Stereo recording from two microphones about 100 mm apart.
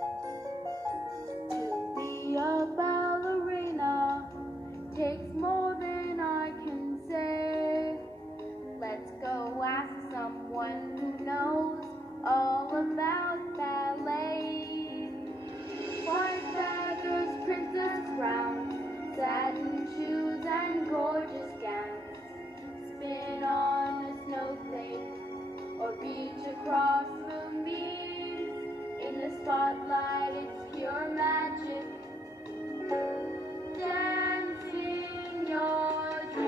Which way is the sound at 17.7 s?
35° left (ahead or behind).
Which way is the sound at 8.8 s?
30° left (ahead or behind).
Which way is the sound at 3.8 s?
25° left (ahead or behind).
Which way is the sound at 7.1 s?
30° left (ahead or behind).